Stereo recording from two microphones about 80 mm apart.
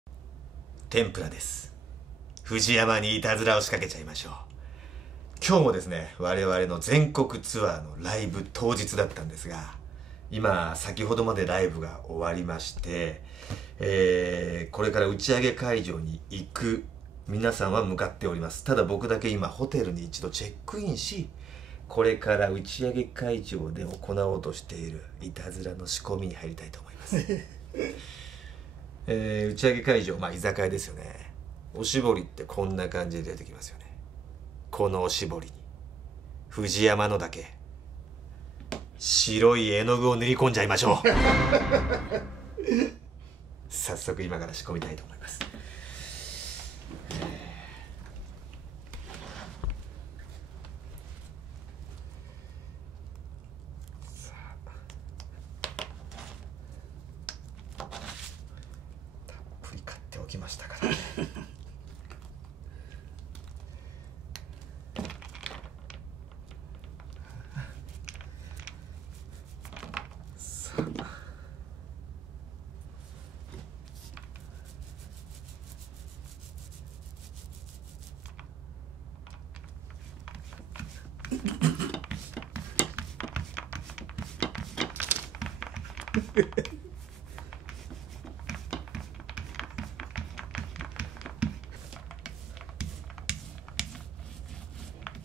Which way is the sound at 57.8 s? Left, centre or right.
Centre.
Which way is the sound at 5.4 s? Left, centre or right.
Centre.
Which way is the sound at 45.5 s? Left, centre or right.
Centre.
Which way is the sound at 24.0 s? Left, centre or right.
Centre.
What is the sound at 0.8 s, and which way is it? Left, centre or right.
Speech, centre.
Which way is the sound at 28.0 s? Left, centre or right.
Centre.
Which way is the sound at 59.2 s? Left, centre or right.
Right.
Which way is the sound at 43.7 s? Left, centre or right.
Centre.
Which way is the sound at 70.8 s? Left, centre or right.
Centre.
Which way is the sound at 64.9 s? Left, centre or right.
Centre.